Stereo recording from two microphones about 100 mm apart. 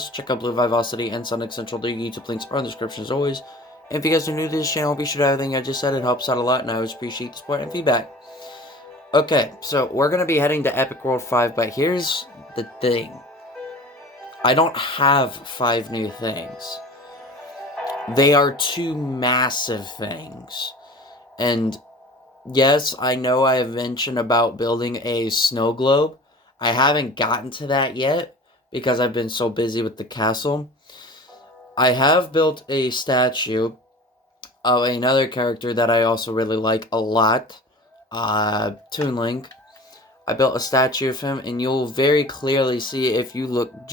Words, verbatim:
check out Blue Vivacity and Sonic Central. Their YouTube links are in the description as always. And if you guys are new to this channel, be sure to everything I just said. It helps out a lot, and I always appreciate the support and feedback. Okay, so we're going to be heading to Epic World five, but here's the thing. I don't have five new things. They are two massive things. And yes, I know I have mentioned about building a snow globe. I haven't gotten to that yet because I've been so busy with the castle. I have built a statue of another character that I also really like a lot. Uh, Toon Link. I built a statue of him, and you'll very clearly see if you look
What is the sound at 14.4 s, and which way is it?
Speech, 60° left (ahead or behind).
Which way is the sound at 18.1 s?
40° left (ahead or behind).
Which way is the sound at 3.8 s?
35° left (ahead or behind).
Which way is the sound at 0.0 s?
50° left (ahead or behind).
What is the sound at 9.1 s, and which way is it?
Speech, 50° left (ahead or behind).